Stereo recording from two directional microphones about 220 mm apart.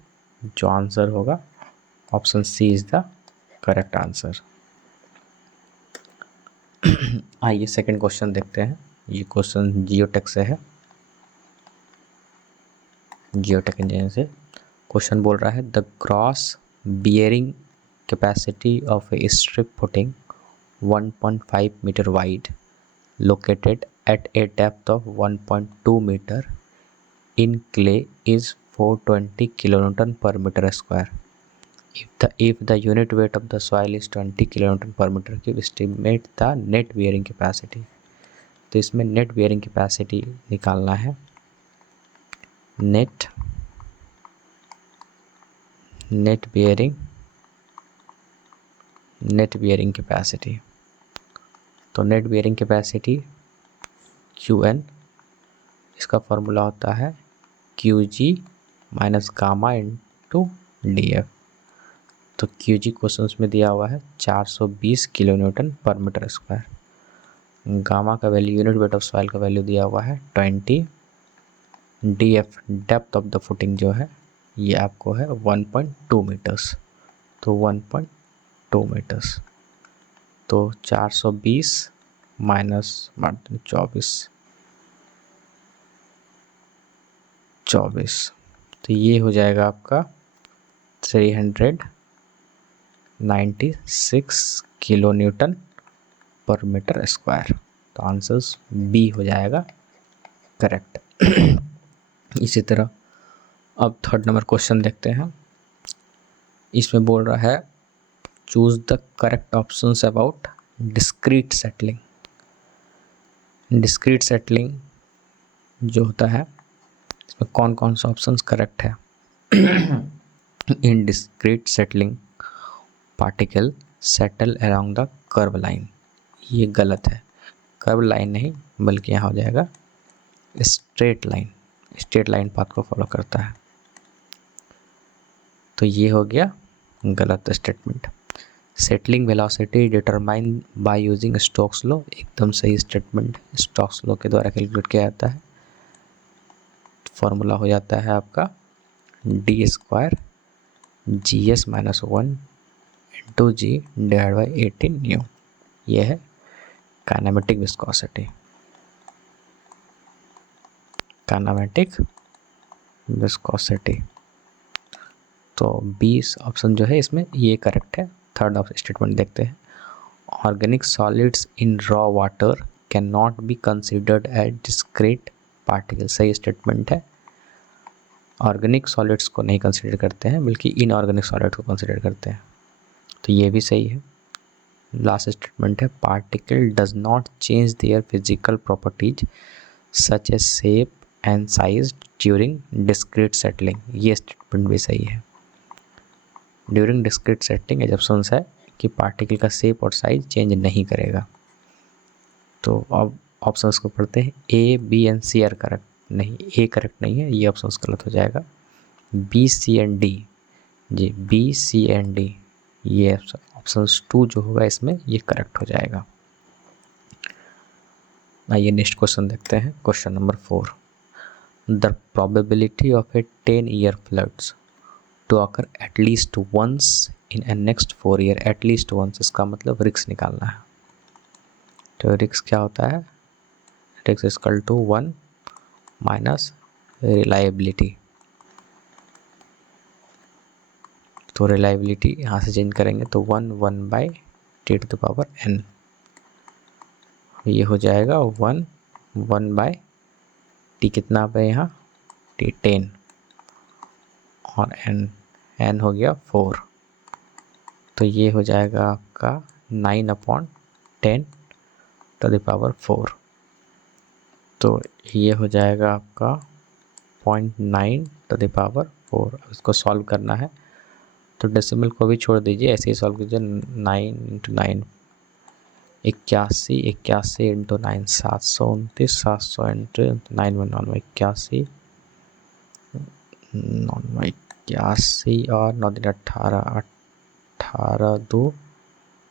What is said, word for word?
जो आंसर होगा option C is the correct answer. आइए सेकंड क्वेश्चन देखते हैं। ये क्वेश्चन जियोटेक से है, जियोटेक इंजीनियर से क्वेश्चन बोल रहा है the gross bearing capacity of A strip footing one point five meter wide located at a depth of one point two meter in clay is four hundred twenty kilonewton per meter square. If the if the unit weight of the soil is twenty kilonewton per meter cube, estimate the net bearing capacity. तो इसमें net bearing capacity निकालना है। net net bearing net bearing capacity, तो net bearing capacity Q N, इसका formula होता है Q जी minus gamma into D F. तो Q जी question में दिया हुआ है चार सौ बीस किलो न्यूटन पर मीटर स्क्वायर। गामा का value, unit weight of soil का वैल्यू दिया हुआ है twenty, D F depth of the footing जो है ये आपको है वन पॉइंट टू मीटर्स, तो वन पॉइंट टू मीटर्स, तो चार सौ बीस माइनस चौबीस चौबीस तो ये हो जाएगा आपका three hundred ninety six kilo Newton पर मीटर स्क्वायर। तो आंसर्स बी हो जाएगा करेक्ट। इसी तरह अब थर्ड नंबर क्वेश्चन देखते हैं। इसमें बोल रहा है choose the correct options about discrete settling. Discrete settling जो होता है इसमें कौन कौन सा ऑप्शंस करेक्ट है। इन discrete settling particle settle along the curve line, ये गलत है। कर्व लाइन नहीं बल्कि यहाँ हो जाएगा straight line, straight line path को फॉलो करता है, तो ये हो गया गलत statement. Settling velocity determine by using Stokes law, एकदम सही स्टेटमेंट। स्टोक्स लॉ के द्वारा कैलकुलेट किया जाता है। फॉर्मूला हो जाता है आपका D square G S minus one into ji divide by eighteen new, ये है काइनेमेटिक विस्कोसिटी। काइनेमेटिक विस्कोसिटी, तो बीस ऑप्शन जो है इसमें ये करेक्ट है। थर्ड ऑप्शन स्टेटमेंट देखते हैं। Organic solids in raw water can not be considered as discrete particle, सही स्टेटमेंट है। ऑर्गेनिक सॉलिड्स को नहीं कंसिडर करते हैं बल्कि इनऑर्गेनिक सॉलिड्स को कंसिडर करते हैं, तो ये भी सही है। लास्ट स्टेटमेंट है particle does not change their physical properties such as shape and size during discrete settling, ये स्टेटमेंट भी सही है। ड्यूरिंग डिस्क्रीट सेटलिंग एजम्पशन है कि पार्टिकल का शेप और साइज चेंज नहीं करेगा। तो अब ऑप्शंस को पढ़ते हैं। A B and C R correct, नहीं ए करेक्ट नहीं है, ये ऑप्शंस गलत हो जाएगा। B C and D, G B C and D, ये ऑप्शंस टू जो होगा इसमें ये करेक्ट हो जाएगा। आइए नेक्स्ट क्वेश्चन देखते हैं। Question number four, the probability of A ten year floods to occur at least once in A next four year, at least once इसका मतलब रिस्क निकालना है। तो रिस्क क्या होता है, risk is equal to one minus reliability. तो reliability यहाँ से चेंज करेंगे तो one one by T to the power N, ये हो जाएगा वन वन बाई टी, कितना पे यहाँ टी टेन और एन एन हो गया फोर, तो ये हो जाएगा आपका nine upon ten to the power four, तो ये हो जाएगा आपका point nine to the power four. इसको सॉल्व करना है तो डेसिमल को भी छोड़ दीजिए, ऐसे ही सॉल्व कीजिए। नाइन इंटू नाइन इक्यासी, इक्यासी इंटू नाइन सात सौ उनतीस, सात सौ इंटू नाइन वन नौ इक्यासी, नौ इक्यासी और नौ दिन अट्ठारह, अट्ठारह दो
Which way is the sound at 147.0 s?
40° right (ahead or behind).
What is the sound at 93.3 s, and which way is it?
Speech, 40° right (ahead or behind).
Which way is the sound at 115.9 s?
40° right (ahead or behind).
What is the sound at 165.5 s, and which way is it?
Speech, 45° right (ahead or behind).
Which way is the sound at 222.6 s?
40° right (ahead or behind).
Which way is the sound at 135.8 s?
45° right (ahead or behind).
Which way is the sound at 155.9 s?
45° right (ahead or behind).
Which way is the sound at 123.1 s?
45° right (ahead or behind).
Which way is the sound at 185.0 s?
45° right (ahead or behind).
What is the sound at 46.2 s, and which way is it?
Speech, 45° right (ahead or behind).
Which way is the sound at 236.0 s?
40° right (ahead or behind).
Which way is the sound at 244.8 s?
40° right (ahead or behind).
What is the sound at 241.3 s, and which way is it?
Speech, 40° right (ahead or behind).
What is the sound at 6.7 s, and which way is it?
Speech, 30° right (ahead or behind).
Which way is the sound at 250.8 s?
40° right (ahead or behind).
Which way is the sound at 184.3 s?
45° right (ahead or behind).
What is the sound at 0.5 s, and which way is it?
Speech, 35° right (ahead or behind).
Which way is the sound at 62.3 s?
40° right (ahead or behind).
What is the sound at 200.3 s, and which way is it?
Speech, 45° right (ahead or behind).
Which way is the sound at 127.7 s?
45° right (ahead or behind).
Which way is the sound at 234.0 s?
40° right (ahead or behind).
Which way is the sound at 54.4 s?
40° right (ahead or behind).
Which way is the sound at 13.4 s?
40° right (ahead or behind).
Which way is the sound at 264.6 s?
40° right (ahead or behind).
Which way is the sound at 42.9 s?
45° right (ahead or behind).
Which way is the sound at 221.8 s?
40° right (ahead or behind).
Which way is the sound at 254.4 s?
35° right (ahead or behind).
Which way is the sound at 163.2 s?
40° right (ahead or behind).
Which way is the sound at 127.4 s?
40° right (ahead or behind).